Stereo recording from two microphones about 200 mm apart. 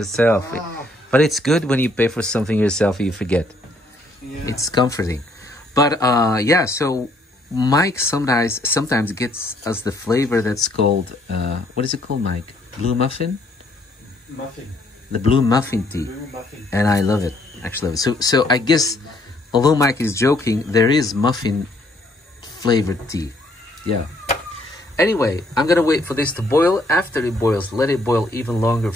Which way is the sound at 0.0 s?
5° left (ahead or behind).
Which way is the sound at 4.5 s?
15° left (ahead or behind).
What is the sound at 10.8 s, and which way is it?
Speech, 55° right (ahead or behind).